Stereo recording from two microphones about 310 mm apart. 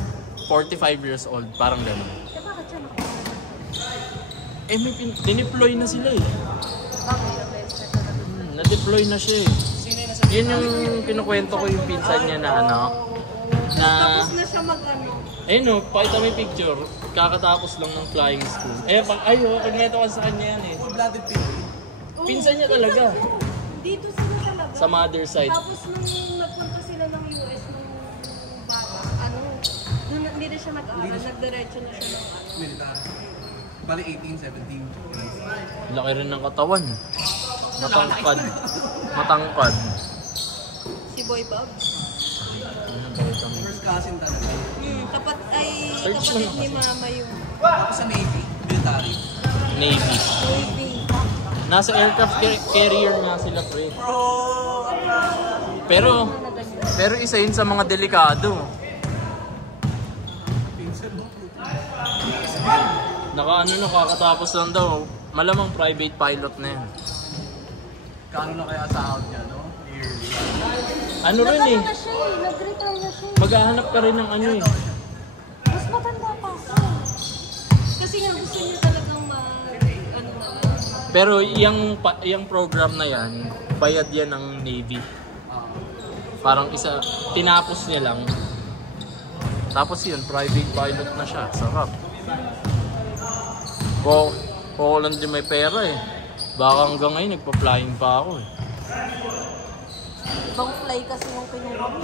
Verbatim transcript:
forty-five years old, parang gano'n. Eh, bakit siya nakita? Eh, may dineploy na sila eh. Okay, hmm, na-deploy na siya eh. Yun yung kinukwento ko yung pinsan niya na ano. Na... Tapos na siya mag-ano. Ayun o, pakita mo yung picture. Kakatapos lang ng flying school. Eh, pag ayo, pagneto ka sa kanya yan eh. Blooded pig. Pinsan niya talaga. Dito sila talaga. Sa mother side. Tapos nung nagpunta sila ng U S nung bata, ano, nung hindi na siya nag-aaral, nagdiretso na siya ng ano. Militar. Bali eighteen, seventeen. Laki rin ng katawan. Matangkad. Matangkad. Si Boy Bobs. First cousin talaga. Hmm, kapat ay kapatid ni Mama yung... Ako sa Navy, military. Navy. Navy. Nasa aircraft carrier nga sila, pre. Pero, pero isa yun sa mga delikado. Naka ano, nakakatapos lang daw. Malamang private pilot na yan. Kano na kaya sahod niya, no? Ano rin eh. Nag-retire na siya. Maghahanap ka rin ng ano eh. Mas matanda pa ako. Kasi nga gusto niya talagang ma... ano na. Pero yung, yung program na yan, bayad yan ng Navy. Parang isa, tinapos niya lang. Tapos yun, private pilot na siya. Sarap. Ko, ko lang din may pera eh. Baka hanggang ngayon nagpa-flying pa ako eh. Ibang fly kasi yung kinuha mo.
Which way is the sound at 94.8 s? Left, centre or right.
Centre.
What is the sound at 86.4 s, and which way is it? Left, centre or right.
Speech, centre.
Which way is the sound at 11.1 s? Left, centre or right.
Centre.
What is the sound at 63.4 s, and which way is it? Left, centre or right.
A man's voice, centre.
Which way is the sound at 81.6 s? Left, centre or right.
Centre.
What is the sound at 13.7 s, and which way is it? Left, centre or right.
Music, centre.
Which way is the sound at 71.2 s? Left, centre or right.
Centre.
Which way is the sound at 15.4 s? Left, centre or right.
Right.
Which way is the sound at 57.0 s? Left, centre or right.
Centre.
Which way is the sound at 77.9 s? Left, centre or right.
Right.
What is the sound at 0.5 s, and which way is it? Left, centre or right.
Speech, left.